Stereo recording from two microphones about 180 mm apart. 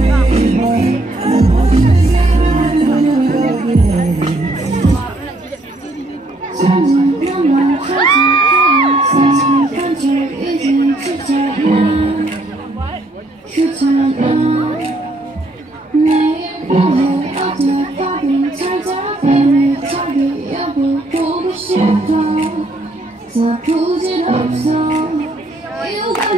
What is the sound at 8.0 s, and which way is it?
Music, 25° left (ahead or behind).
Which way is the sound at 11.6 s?
35° right (ahead or behind).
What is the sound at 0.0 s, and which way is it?
Music, 40° right (ahead or behind).